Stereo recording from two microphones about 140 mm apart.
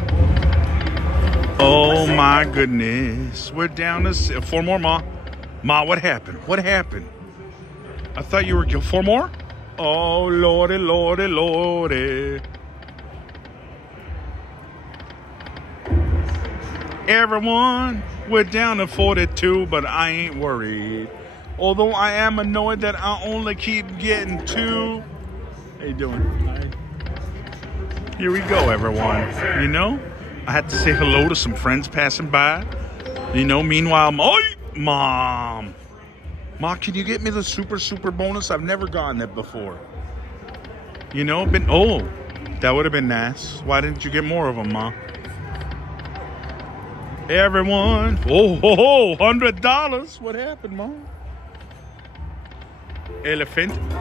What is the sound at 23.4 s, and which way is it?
A man's voice, 10° right (ahead or behind).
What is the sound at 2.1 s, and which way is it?
Speech, 10° right (ahead or behind).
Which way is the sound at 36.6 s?
20° right (ahead or behind).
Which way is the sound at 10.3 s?
25° right (ahead or behind).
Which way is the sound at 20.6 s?
30° right (ahead or behind).